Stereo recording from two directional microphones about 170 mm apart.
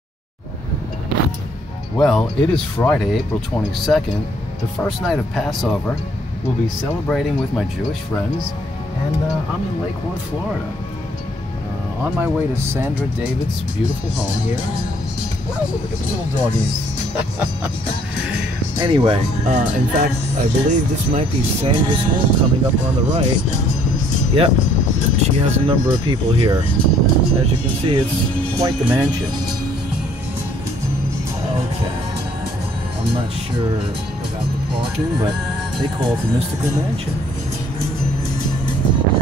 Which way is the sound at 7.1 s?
Centre (ahead or behind).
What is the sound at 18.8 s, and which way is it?
Speech, 30° right (ahead or behind).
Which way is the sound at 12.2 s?
15° right (ahead or behind).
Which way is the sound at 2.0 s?
5° left (ahead or behind).